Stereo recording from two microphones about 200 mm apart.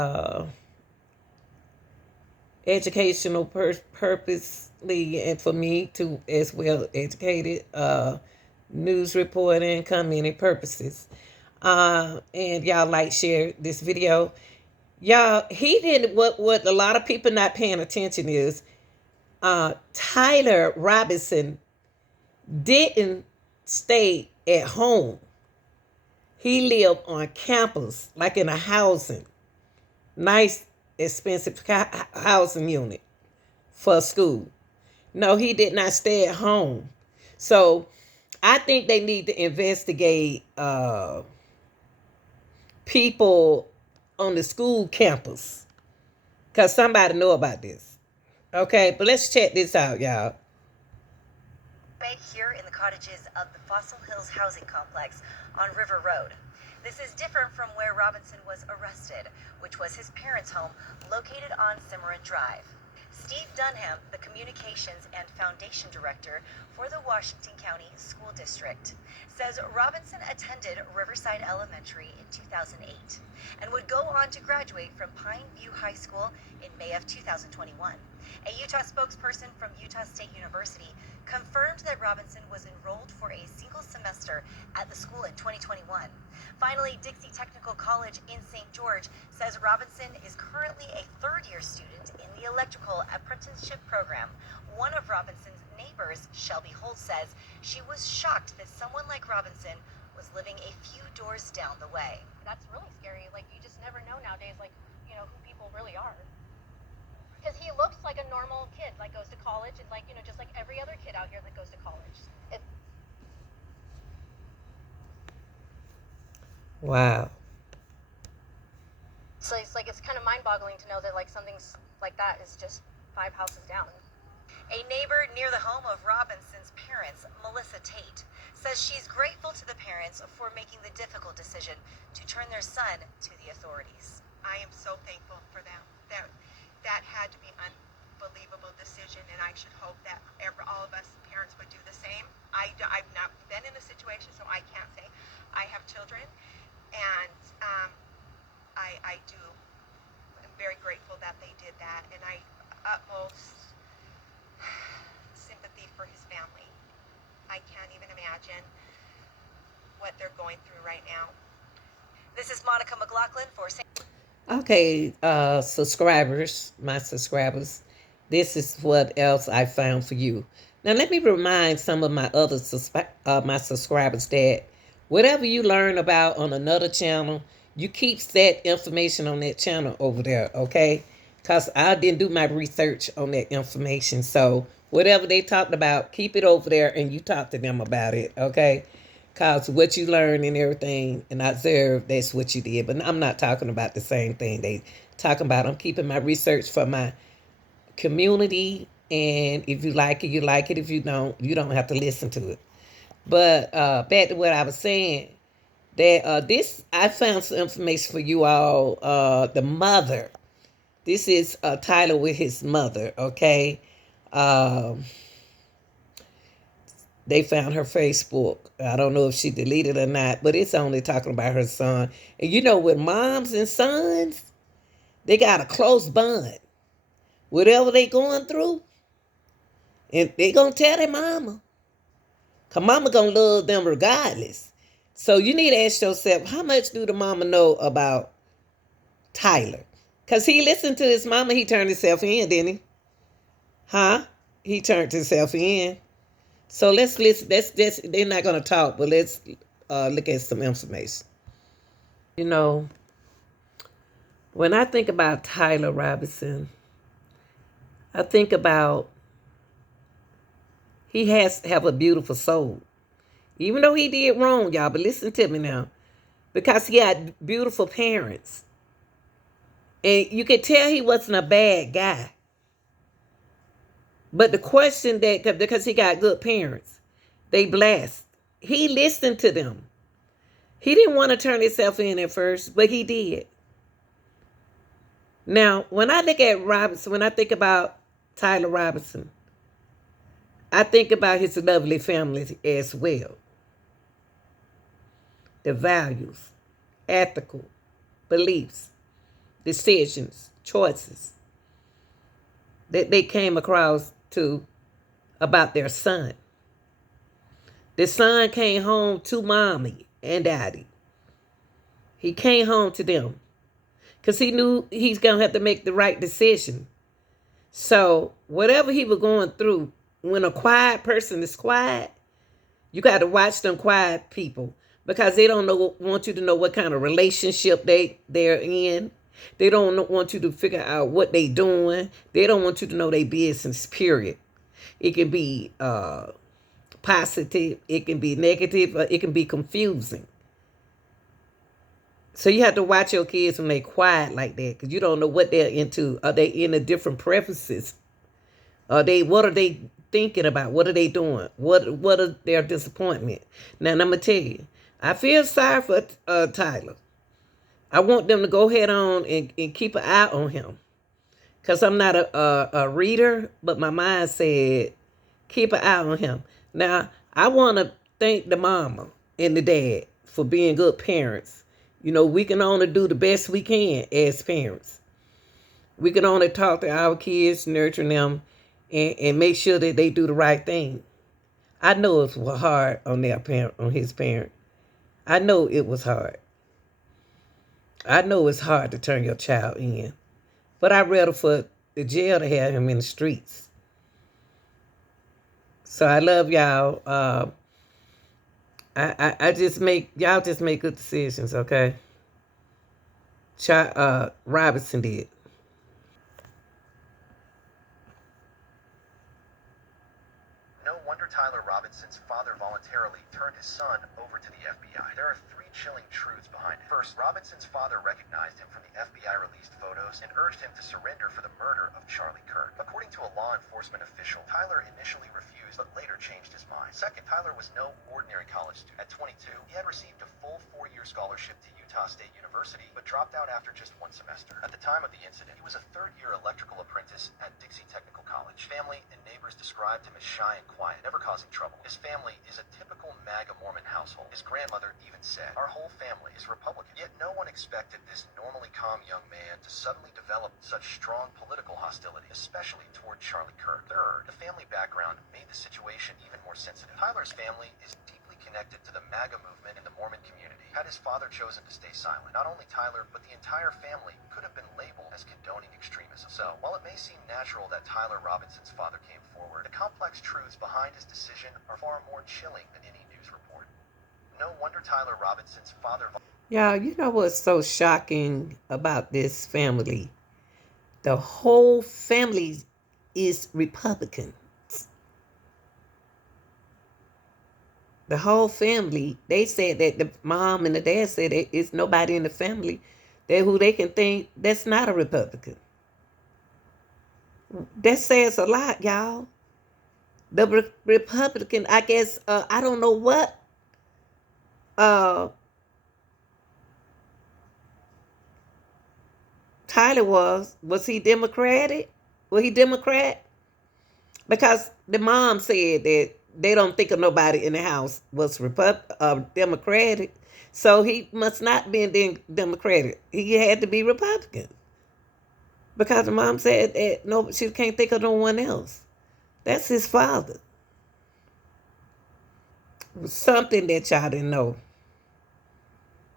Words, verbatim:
uh, educational pur purposely, and for me to as well educated, uh, news reporting, commenting purposes. Uh, and y'all like, share this video. Y'all, he didn't, what, what a lot of people not paying attention is, uh, Tyler Robinson didn't stay at home. He lived on campus, like in a housing, nice, expensive housing unit for school. No, he did not stay at home. So I think they need to investigate uh, people on the school campus, because somebody know about this. Okay, but let's check this out, y'all. Right here in the cottages of the Fossil Hills housing complex on River Road. This is different from where Robinson was arrested, which was his parents' home located on Cimarron Drive. Steve Dunham, the Communications and Foundation Director for the Washington County School District, says Robinson attended Riverside Elementary in two thousand eight and would go on to graduate from Pine View High School in May of two thousand twenty-one. A Utah spokesperson from Utah State University confirmed that Robinson was enrolled for a single semester at the school in twenty twenty-one. Finally, Dixie Technical College in Saint George says Robinson is currently a third-year student in the electrical apprenticeship program. One of Robinson's neighbors, Shelby Holt, says she was shocked that someone like Robinson was living a few doors down the way. That's really scary. Like, you just never know nowadays, like, you know, who people really are. Because he looks like a normal kid, like goes to college, and like, you know, just like every other kid out here that goes to college. It wow. So it's like, it's kind of mind-boggling to know that like something like that is just five houses down. A neighbor near the home of Robinson's parents, Melissa Tate, says she's grateful to the parents for making the difficult decision to turn their son to the authorities. I am so thankful for them. That that had to be an unbelievable decision, and I should hope that ever, all of us parents would do the same. I, I've not been in a situation, so I can't say. I have children, and um, I, I do, I'm very grateful that they did that, and I utmost sympathy for his family. I can't even imagine what they're going through right now. This is Monica McLaughlin for Saint Okay, uh, subscribers, my subscribers, this is what else I found for you. Now, let me remind some of my other uh, my subscribers that whatever you learn about on another channel, you keep that information on that channel over there, okay? Because I didn't do my research on that information. So whatever they talked about, keep it over there and you talk to them about it, okay? Because what you learn and everything and observe, that's what you did. But I'm not talking about the same thing they talking about. I'm keeping my research for my community. And if you like it, you like it. If you don't, you don't have to listen to it. But uh, back to what I was saying, that uh, this, I found some information for you all. Uh, the mother. This is uh, Tyler with his mother, okay? Um... They found her Facebook. I don't know if she deleted or not, but it's only talking about her son. And you know, with moms and sons, they got a close bond. Whatever they going through, and they going to tell their mama. Because mama going to love them regardless. So you need to ask yourself, how much do the mama know about Tyler? Because he listened to his mama. He turned himself in, didn't he? Huh? He turned himself in. So let's listen. Let's, let's, they're not going to talk, but let's uh, look at some information. You know, when I think about Tyler Robinson, I think about he has to have a beautiful soul. Even though he did wrong, y'all, but listen to me now. Because he had beautiful parents. And you could tell he wasn't a bad guy. But the question that, because he got good parents, they blessed. He listened to them. He didn't want to turn himself in at first, but he did. Now, when I look at Robinson, when I think about Tyler Robinson, I think about his lovely family as well. The values, ethical beliefs, decisions, choices that they came across to about their son. The son came home to mommy and daddy. He came home to them because he knew he's going to have to make the right decision. So whatever he was going through, when a quiet person is quiet, you got to watch them quiet people because they don't know, want you to know what kind of relationship they, they're in. They don't want you to figure out what they doing. They don't want you to know their business, period. It can be uh, positive. It can be negative. Or it can be confusing. So you have to watch your kids when they quiet like that because you don't know what they're into. Are they in a different preferences? Are they, what are they thinking about? What are they doing? What What are their disappointment? Now, I'm going to tell you, I feel sorry for uh, Tyler. I want them to go ahead on and, and keep an eye on him. Because I'm not a, a, a reader, but my mind said, keep an eye on him. Now, I want to thank the mama and the dad for being good parents. You know, we can only do the best we can as parents. We can only talk to our kids, nurture them, and, and make sure that they do the right thing. I know it was hard on their parent, on his parent. I know it was hard. I know it's hard to turn your child in, but I'd rather for the jail to have him in the streets. So I love y'all. Uh, I, I I just make y'all just make good decisions, okay? Ch- uh, Robinson did. No wonder Tyler Robinson's father voluntarily turned his son over to the F B I. There are three chilling truths behind it. First, Robinson's father recognized him from the F B I-released photos and urged him to surrender for the murder of Charlie Kirk. According to a law enforcement official, Tyler initially refused but later changed his mind. Second, Tyler was no ordinary college student. At twenty-two, he had received a full four-year scholarship to Utah State University but dropped out after just one semester. At the time of the incident, he was a third-year electrical apprentice at Dixie Technical College. Family and neighbors described him as shy and quiet, never causing trouble. His family is a typical MAGA Mormon household. His grandmother even said, "Our whole family is Republican." Yet no one expected this normally calm young man to suddenly develop such strong political hostility, especially toward Charlie Kirk. Third, the family background made the situation even more sensitive. Tyler's family is deeply connected to the MAGA movement in the Mormon community. Had his father chosen to stay silent, not only Tyler, but the entire family could have been labeled as condoning extremism. So, while it may seem natural that Tyler Robinson's father came forward, the complex truths behind his decision are far more chilling than any news report. No wonder Tyler Robinson's father... Yeah, you know what's so shocking about this family? The whole family is Republican. The whole family, they said that the mom and the dad said that it's nobody in the family that who they can think that's not a Republican. That says a lot, y'all. The Re- Republican, I guess, uh, I don't know what uh, Tyler was. Was he Democratic? Was he Democrat? Because the mom said that they don't think of nobody in the house was Repub- uh, Democratic. So he must not be de- Democratic. He had to be Republican. Because the mom said that no, she can't think of no one else. That's his father. Something that y'all didn't know.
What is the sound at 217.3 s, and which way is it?
Speech, centre (ahead or behind).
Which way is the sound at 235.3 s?
5° left (ahead or behind).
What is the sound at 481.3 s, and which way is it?
Speech, 5° left (ahead or behind).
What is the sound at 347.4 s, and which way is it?
Speech, 15° left (ahead or behind).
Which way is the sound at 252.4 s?
5° left (ahead or behind).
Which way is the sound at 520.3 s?
Centre (ahead or behind).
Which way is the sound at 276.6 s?
Centre (ahead or behind).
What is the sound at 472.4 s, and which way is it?
A man's voice, 40° right (ahead or behind).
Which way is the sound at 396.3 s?
Centre (ahead or behind).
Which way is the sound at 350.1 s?
Centre (ahead or behind).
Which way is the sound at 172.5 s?
20° left (ahead or behind).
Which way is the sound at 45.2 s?
20° left (ahead or behind).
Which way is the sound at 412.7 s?
30° right (ahead or behind).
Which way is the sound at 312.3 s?
Centre (ahead or behind).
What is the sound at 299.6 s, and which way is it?
A woman's voice, centre (ahead or behind).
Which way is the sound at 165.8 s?
Centre (ahead or behind).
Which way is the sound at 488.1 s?
5° left (ahead or behind).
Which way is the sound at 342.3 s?
Centre (ahead or behind).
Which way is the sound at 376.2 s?
Centre (ahead or behind).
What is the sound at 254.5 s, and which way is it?
Speech, centre (ahead or behind).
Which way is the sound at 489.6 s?
Centre (ahead or behind).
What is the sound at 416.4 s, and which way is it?
Speech, 50° right (ahead or behind).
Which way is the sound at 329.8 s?
15° left (ahead or behind).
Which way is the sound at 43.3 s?
10° right (ahead or behind).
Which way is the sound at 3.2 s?
10° left (ahead or behind).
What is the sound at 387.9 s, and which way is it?
Speech, centre (ahead or behind).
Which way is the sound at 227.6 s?
Centre (ahead or behind).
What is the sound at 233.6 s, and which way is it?
Speech, 5° left (ahead or behind).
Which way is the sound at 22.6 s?
5° left (ahead or behind).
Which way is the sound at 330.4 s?
Centre (ahead or behind).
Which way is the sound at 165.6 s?
20° left (ahead or behind).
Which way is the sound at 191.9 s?
Centre (ahead or behind).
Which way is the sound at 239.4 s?
40° right (ahead or behind).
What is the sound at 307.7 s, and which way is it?
Speech, centre (ahead or behind).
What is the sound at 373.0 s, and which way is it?
Speech, 5° left (ahead or behind).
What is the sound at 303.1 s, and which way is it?
Speech, centre (ahead or behind).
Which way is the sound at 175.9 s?
50° right (ahead or behind).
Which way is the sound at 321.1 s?
10° left (ahead or behind).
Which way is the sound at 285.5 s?
5° left (ahead or behind).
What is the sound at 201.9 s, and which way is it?
Speech, centre (ahead or behind).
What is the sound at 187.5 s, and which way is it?
Speech, 5° left (ahead or behind).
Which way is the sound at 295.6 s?
Centre (ahead or behind).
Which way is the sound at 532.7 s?
Centre (ahead or behind).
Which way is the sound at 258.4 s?
5° left (ahead or behind).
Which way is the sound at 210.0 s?
Centre (ahead or behind).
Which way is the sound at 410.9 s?
50° right (ahead or behind).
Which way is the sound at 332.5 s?
10° left (ahead or behind).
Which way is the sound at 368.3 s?
Centre (ahead or behind).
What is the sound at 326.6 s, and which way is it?
Speech, centre (ahead or behind).